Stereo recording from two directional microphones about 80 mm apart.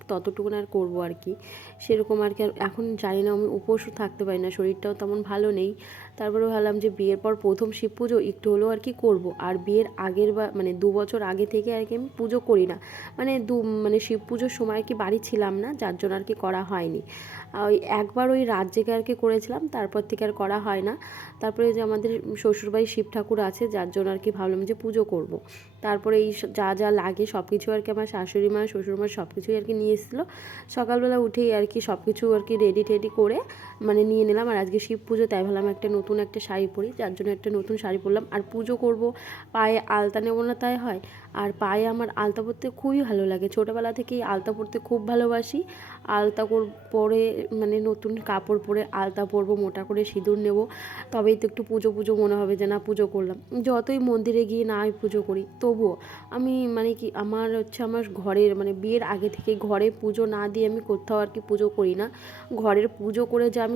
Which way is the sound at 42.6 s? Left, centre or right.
Centre.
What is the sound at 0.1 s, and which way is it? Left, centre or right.
Speech, centre.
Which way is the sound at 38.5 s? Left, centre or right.
Centre.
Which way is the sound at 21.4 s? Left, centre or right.
Right.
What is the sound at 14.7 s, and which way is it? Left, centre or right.
A woman's voice, right.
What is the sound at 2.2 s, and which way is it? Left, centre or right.
Speech, right.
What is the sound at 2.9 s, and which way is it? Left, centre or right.
A woman's voice, right.